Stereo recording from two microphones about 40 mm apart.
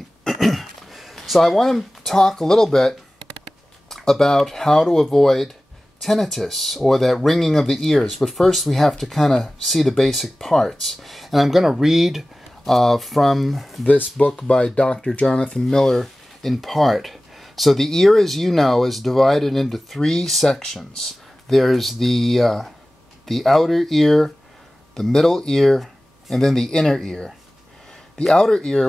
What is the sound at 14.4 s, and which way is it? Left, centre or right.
Speech, left.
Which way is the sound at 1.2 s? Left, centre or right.
Centre.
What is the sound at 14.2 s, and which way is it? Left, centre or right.
Speech, left.